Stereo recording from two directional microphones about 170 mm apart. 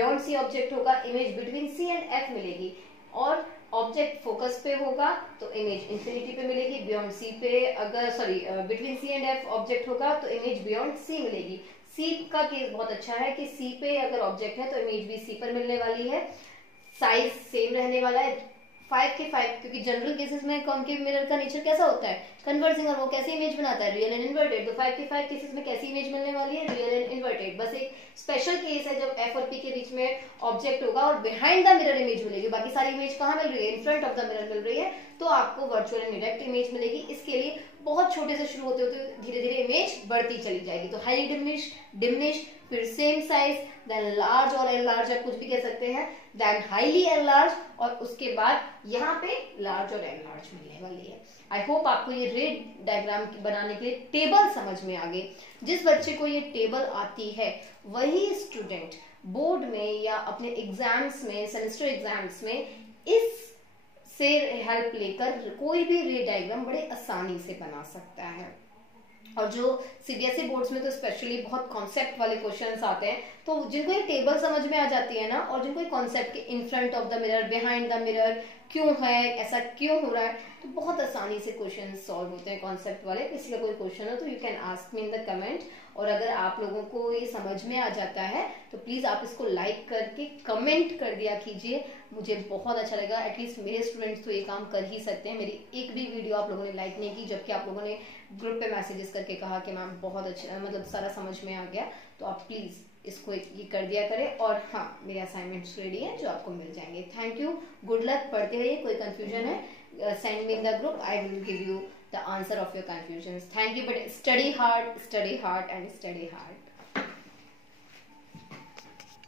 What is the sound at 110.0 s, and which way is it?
A woman's voice, 30° left (ahead or behind).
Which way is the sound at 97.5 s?
25° left (ahead or behind).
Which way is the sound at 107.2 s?
25° left (ahead or behind).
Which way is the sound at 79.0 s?
30° left (ahead or behind).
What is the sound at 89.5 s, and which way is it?
A woman's voice, 25° left (ahead or behind).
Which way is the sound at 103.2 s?
25° left (ahead or behind).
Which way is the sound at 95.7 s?
25° left (ahead or behind).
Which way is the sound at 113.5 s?
25° left (ahead or behind).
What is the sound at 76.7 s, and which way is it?
A woman's voice, 25° left (ahead or behind).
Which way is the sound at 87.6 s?
30° left (ahead or behind).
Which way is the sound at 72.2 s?
25° left (ahead or behind).